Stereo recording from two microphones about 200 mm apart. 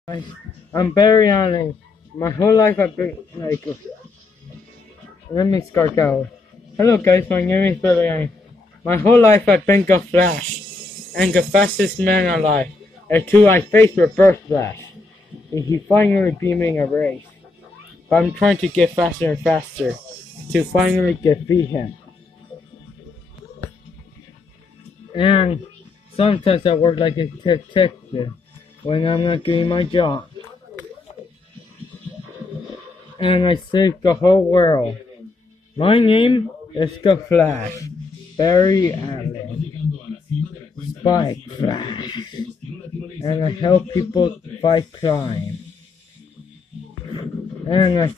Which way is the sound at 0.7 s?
20° left (ahead or behind).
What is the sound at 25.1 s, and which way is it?
Speech, 25° left (ahead or behind).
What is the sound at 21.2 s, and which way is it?
Speech, 20° left (ahead or behind).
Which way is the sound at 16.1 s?
10° left (ahead or behind).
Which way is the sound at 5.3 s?
15° left (ahead or behind).